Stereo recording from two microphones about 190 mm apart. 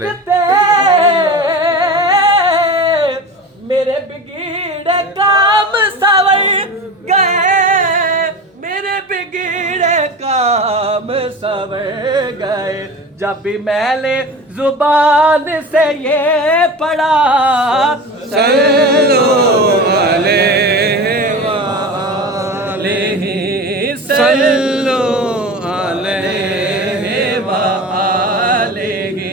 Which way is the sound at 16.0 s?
10° left (ahead or behind).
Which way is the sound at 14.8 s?
5° right (ahead or behind).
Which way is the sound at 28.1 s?
50° right (ahead or behind).